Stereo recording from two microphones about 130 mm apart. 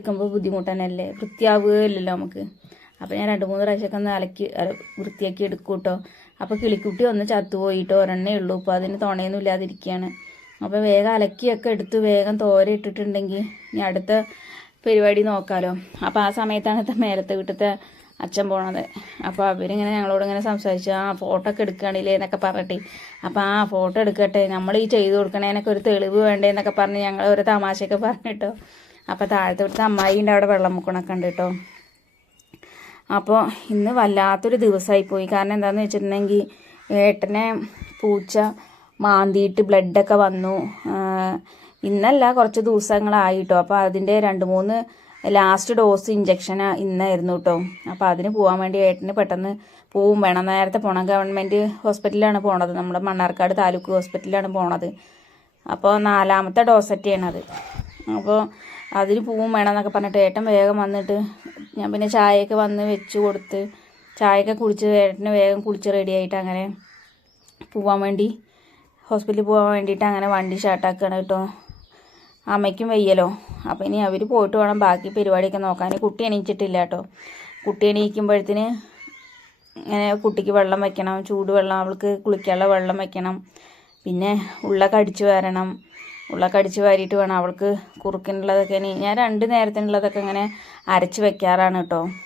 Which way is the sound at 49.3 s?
20° right (ahead or behind).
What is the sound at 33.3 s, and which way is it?
A woman's voice, 10° left (ahead or behind).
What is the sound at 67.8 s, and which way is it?
A woman's voice, centre (ahead or behind).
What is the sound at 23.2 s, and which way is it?
A woman's voice, 5° left (ahead or behind).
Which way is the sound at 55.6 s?
Centre (ahead or behind).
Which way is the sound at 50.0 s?
5° right (ahead or behind).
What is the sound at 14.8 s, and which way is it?
A woman's voice, 5° left (ahead or behind).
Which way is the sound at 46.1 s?
5° right (ahead or behind).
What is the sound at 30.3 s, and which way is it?
Speech, 10° left (ahead or behind).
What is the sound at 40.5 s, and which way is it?
A woman's voice, 20° right (ahead or behind).